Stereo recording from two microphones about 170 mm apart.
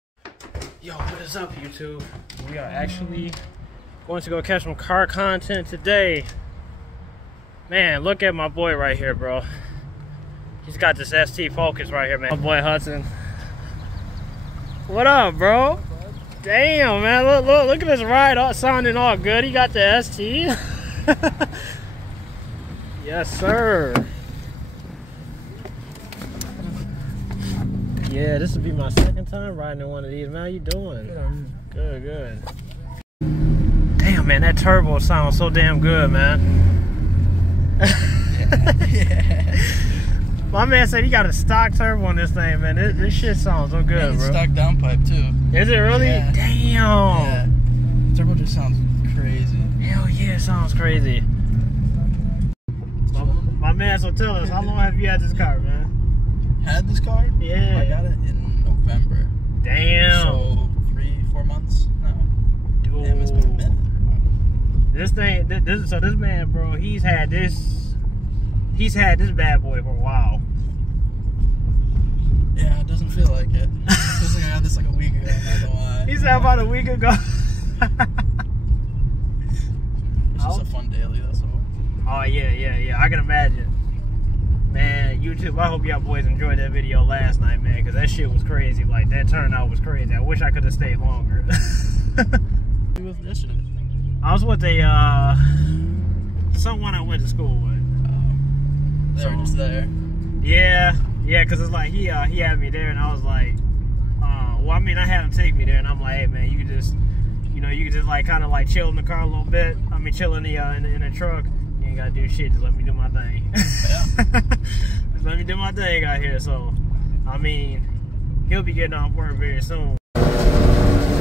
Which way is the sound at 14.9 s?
10° right (ahead or behind).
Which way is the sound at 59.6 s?
10° left (ahead or behind).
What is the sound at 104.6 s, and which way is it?
Speech, 5° left (ahead or behind).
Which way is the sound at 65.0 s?
10° left (ahead or behind).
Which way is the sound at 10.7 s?
Centre (ahead or behind).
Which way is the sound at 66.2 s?
20° left (ahead or behind).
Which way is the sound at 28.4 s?
35° right (ahead or behind).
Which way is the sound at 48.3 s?
80° right.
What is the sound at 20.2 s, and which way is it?
Speech, 5° right (ahead or behind).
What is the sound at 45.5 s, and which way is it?
Speech, 25° right (ahead or behind).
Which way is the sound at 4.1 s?
5° right (ahead or behind).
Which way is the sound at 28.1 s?
20° right (ahead or behind).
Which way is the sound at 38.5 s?
20° right (ahead or behind).